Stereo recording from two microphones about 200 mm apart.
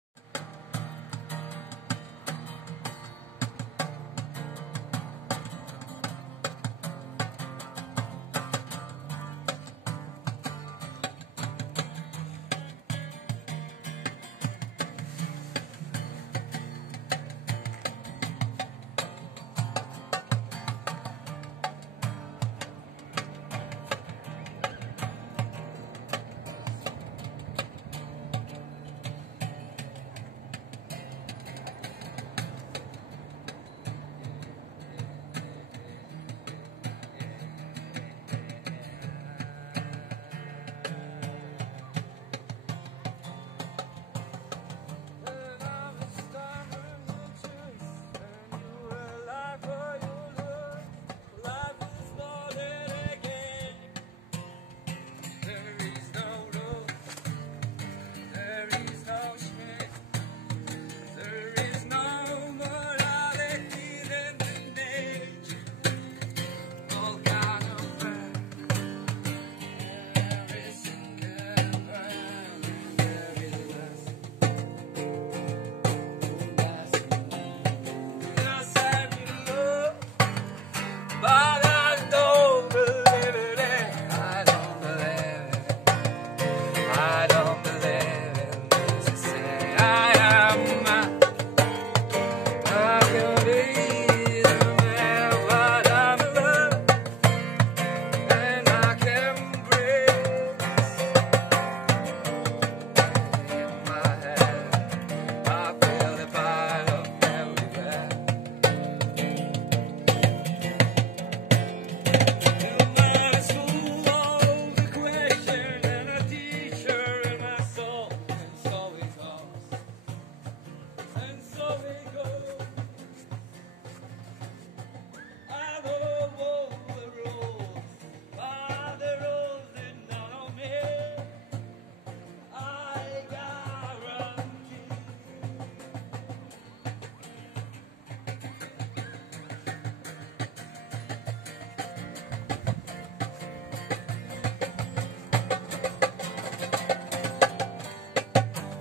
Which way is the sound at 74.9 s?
40° right (ahead or behind).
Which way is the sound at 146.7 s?
35° left (ahead or behind).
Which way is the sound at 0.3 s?
10° left (ahead or behind).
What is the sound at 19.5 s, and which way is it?
Music, 20° left (ahead or behind).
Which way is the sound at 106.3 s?
Centre (ahead or behind).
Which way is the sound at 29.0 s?
35° right (ahead or behind).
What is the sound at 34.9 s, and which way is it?
Music, 55° right (ahead or behind).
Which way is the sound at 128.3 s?
35° right (ahead or behind).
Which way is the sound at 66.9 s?
40° left (ahead or behind).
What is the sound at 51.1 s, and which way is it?
Music, 20° left (ahead or behind).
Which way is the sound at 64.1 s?
60° left (ahead or behind).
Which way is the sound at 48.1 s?
10° right (ahead or behind).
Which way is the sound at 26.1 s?
20° right (ahead or behind).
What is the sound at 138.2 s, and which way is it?
Music, 55° left (ahead or behind).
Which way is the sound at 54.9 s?
50° left (ahead or behind).